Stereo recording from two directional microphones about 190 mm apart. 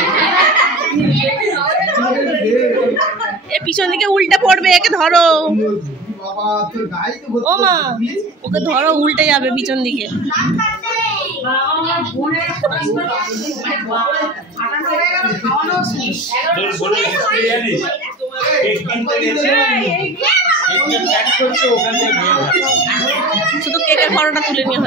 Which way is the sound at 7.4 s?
15° right (ahead or behind).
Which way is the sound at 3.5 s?
5° left (ahead or behind).